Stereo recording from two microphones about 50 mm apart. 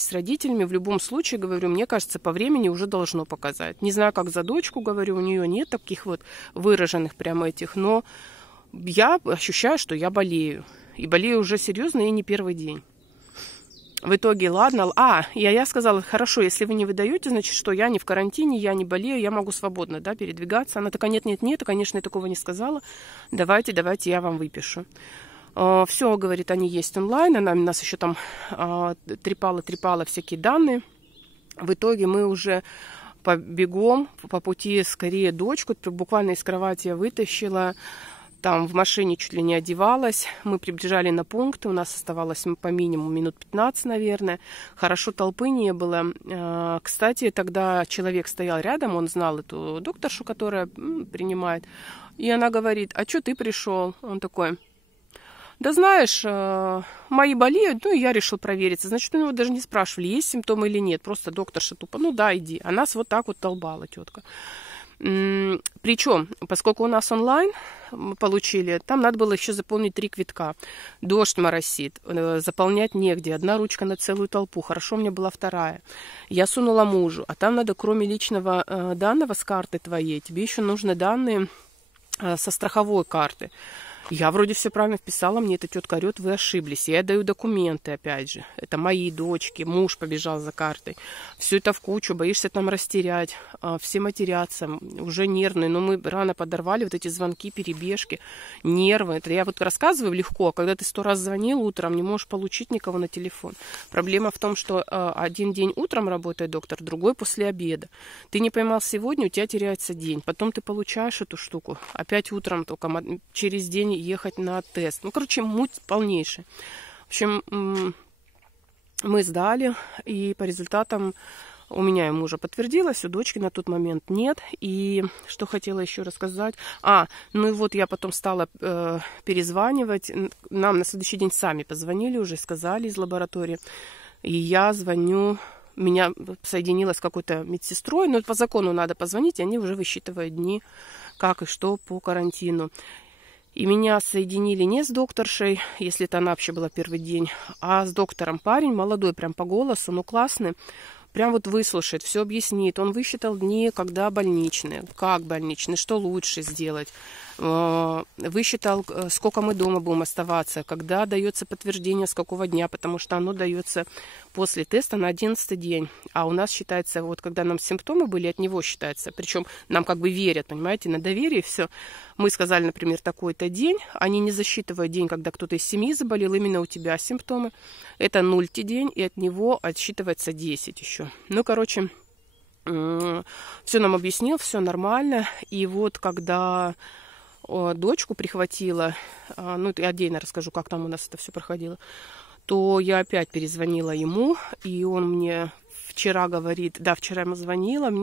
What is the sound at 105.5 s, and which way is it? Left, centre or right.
Speech, right.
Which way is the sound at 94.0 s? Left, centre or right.
Right.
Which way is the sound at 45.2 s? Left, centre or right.
Right.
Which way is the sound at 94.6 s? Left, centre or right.
Right.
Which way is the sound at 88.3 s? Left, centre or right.
Right.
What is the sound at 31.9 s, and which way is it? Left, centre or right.
Speech, right.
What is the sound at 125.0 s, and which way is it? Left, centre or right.
Speech, right.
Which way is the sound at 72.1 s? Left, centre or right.
Right.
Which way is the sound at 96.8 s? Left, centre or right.
Centre.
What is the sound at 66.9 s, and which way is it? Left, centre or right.
Speech, centre.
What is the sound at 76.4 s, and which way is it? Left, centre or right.
Speech, centre.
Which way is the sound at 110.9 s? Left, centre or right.
Right.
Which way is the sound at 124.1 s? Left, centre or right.
Right.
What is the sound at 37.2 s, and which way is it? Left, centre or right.
Speech, centre.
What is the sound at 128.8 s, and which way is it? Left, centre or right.
Speech, right.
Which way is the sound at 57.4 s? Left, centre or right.
Centre.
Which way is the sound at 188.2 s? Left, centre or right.
Right.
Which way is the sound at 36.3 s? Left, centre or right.
Right.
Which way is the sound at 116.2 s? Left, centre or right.
Right.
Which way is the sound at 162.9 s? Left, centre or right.
Right.